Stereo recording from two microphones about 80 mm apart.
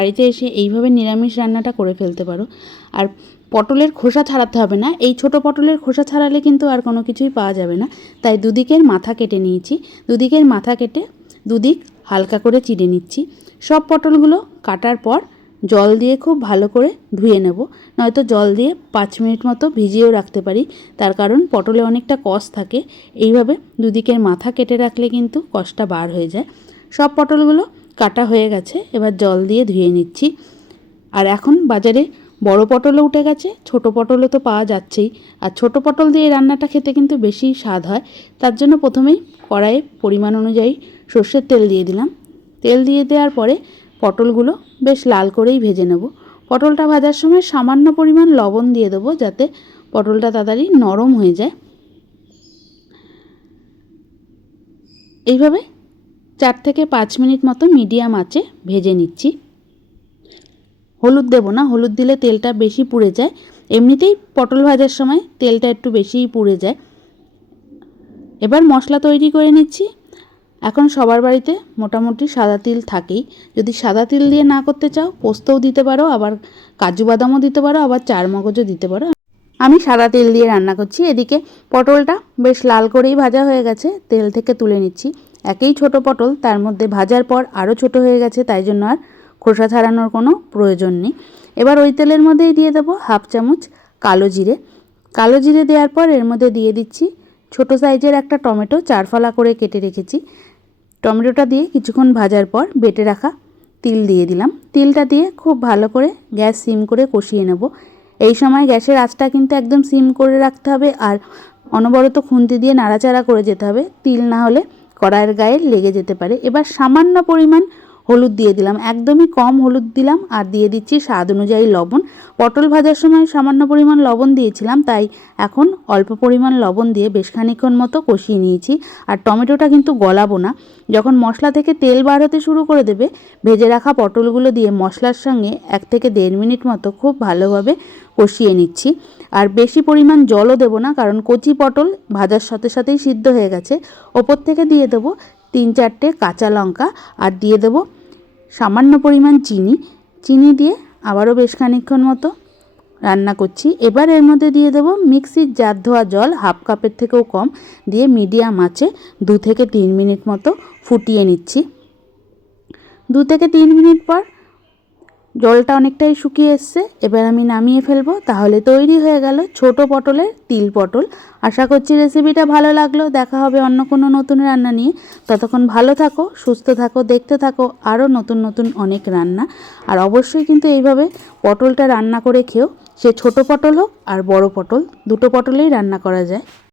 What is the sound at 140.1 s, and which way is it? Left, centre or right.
Speech, left.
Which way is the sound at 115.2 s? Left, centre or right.
Left.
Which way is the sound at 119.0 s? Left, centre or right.
Left.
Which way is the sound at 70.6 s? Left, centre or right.
Left.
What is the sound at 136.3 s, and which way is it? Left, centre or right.
A woman's voice, left.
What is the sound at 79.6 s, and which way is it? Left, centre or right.
Speech, left.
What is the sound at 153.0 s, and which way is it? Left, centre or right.
A woman's voice, left.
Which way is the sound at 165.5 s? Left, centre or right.
Left.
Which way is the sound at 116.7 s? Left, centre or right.
Left.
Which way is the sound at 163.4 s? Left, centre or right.
Left.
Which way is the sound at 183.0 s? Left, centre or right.
Left.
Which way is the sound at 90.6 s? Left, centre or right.
Left.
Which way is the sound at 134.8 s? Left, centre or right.
Left.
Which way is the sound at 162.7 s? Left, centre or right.
Left.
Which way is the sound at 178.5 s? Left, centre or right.
Left.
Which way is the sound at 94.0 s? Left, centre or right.
Left.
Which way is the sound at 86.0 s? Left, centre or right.
Left.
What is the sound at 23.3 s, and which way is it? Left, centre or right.
A woman's voice, left.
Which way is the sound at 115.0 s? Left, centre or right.
Left.